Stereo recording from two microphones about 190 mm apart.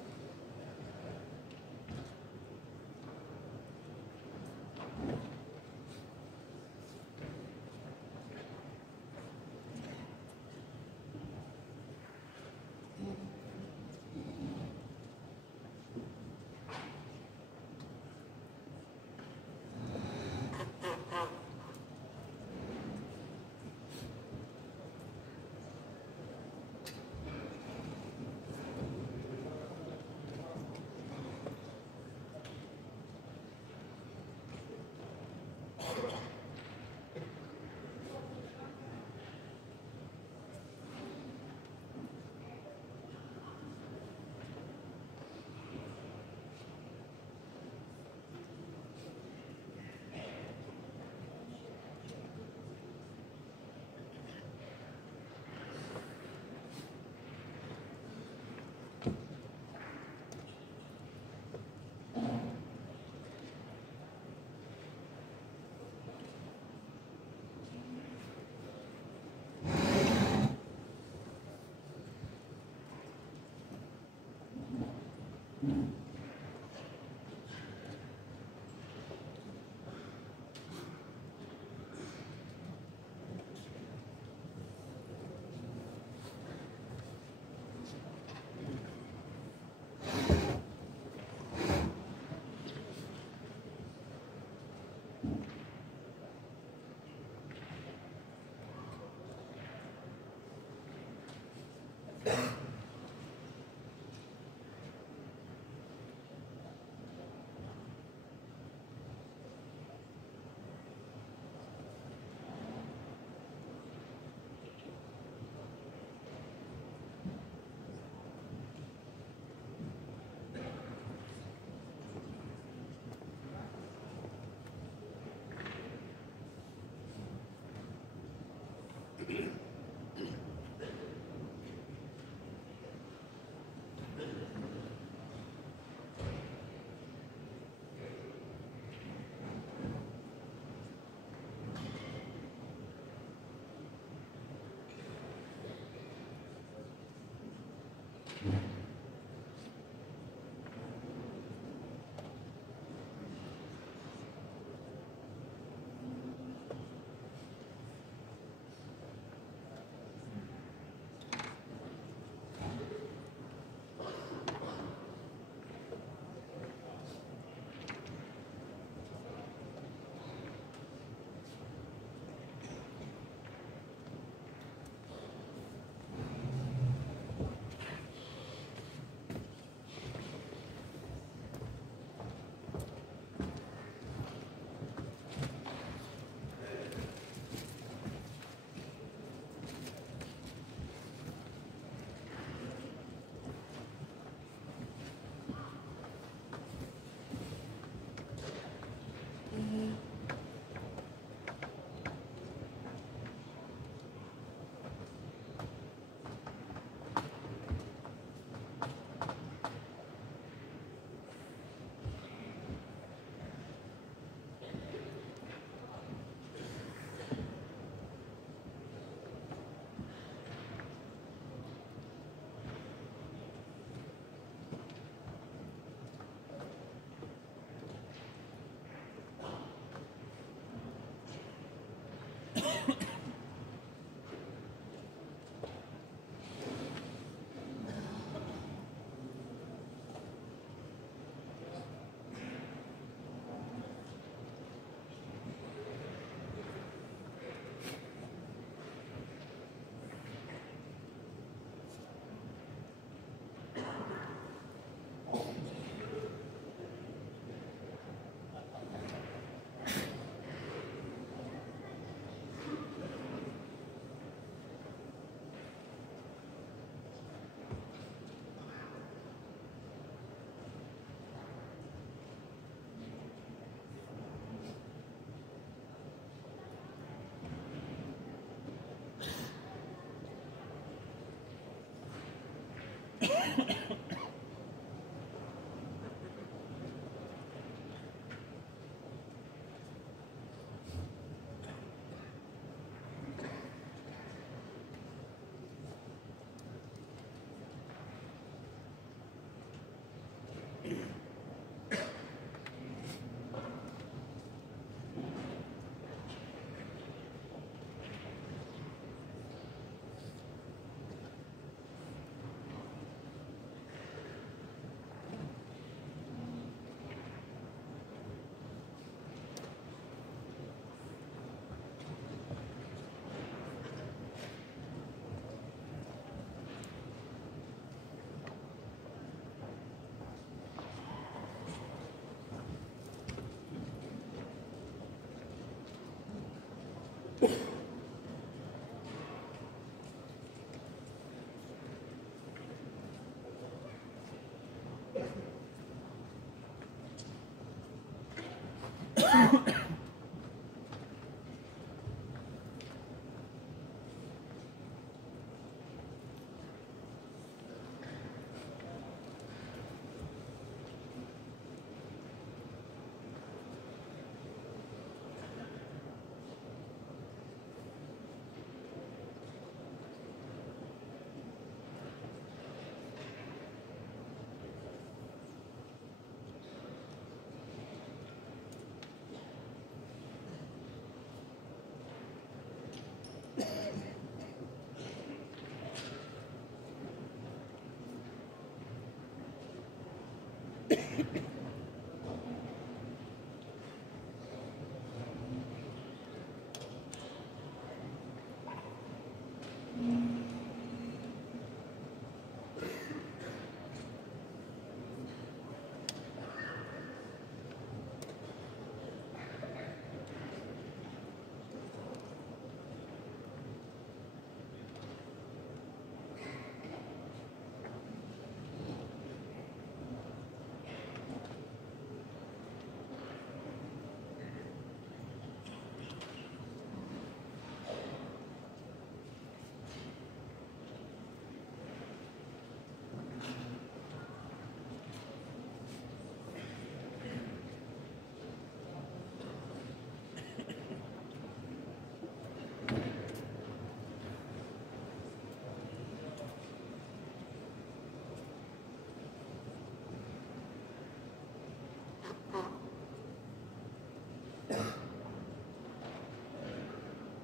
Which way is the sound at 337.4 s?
50° left (ahead or behind).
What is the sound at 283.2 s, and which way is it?
Cough, 45° right (ahead or behind).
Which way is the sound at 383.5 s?
55° left (ahead or behind).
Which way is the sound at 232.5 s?
40° right (ahead or behind).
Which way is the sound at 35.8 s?
30° left (ahead or behind).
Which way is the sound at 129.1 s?
35° left (ahead or behind).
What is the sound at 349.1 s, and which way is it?
Cough, 55° right (ahead or behind).